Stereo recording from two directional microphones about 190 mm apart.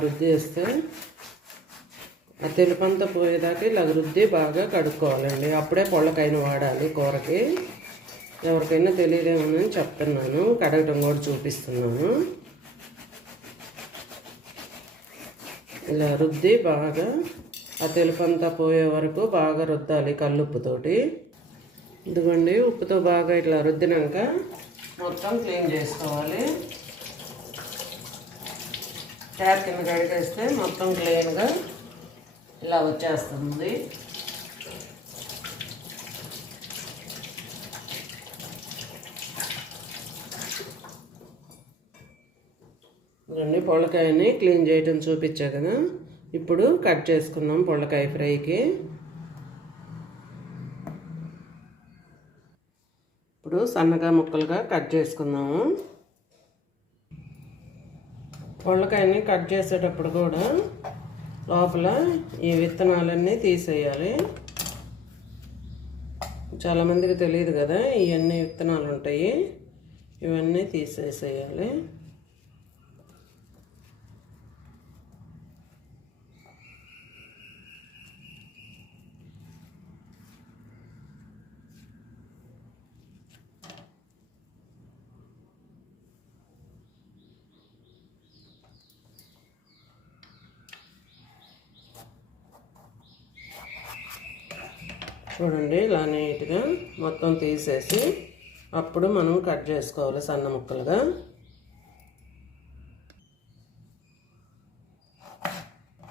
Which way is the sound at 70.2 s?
35° left (ahead or behind).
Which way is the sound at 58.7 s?
40° left (ahead or behind).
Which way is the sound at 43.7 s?
60° right (ahead or behind).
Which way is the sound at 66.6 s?
40° left (ahead or behind).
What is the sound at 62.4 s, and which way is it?
A woman's voice, 40° left (ahead or behind).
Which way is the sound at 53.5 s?
Centre (ahead or behind).